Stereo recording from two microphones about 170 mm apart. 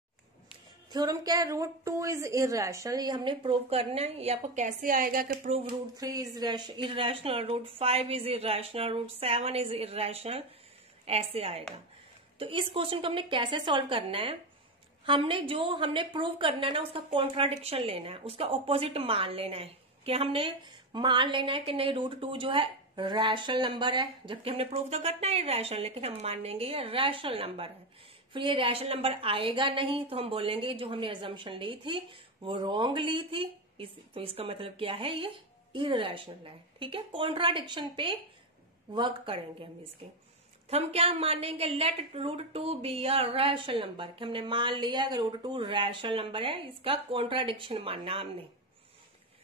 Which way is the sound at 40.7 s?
35° right (ahead or behind).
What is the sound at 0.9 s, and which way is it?
A woman's voice, 20° right (ahead or behind).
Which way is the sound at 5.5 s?
35° right (ahead or behind).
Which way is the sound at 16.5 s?
30° right (ahead or behind).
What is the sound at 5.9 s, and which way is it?
A woman's voice, 20° right (ahead or behind).